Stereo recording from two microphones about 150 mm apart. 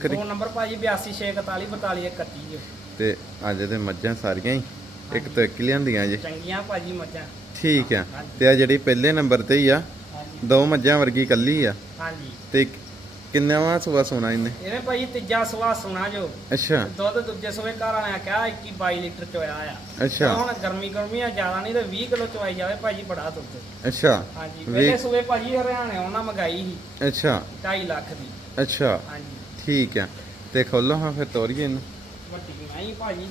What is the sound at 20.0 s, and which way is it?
Speech, 15° right (ahead or behind).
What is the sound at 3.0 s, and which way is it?
A man's voice, 20° right (ahead or behind).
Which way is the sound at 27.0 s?
20° right (ahead or behind).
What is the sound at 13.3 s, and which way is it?
A man's voice, 30° right (ahead or behind).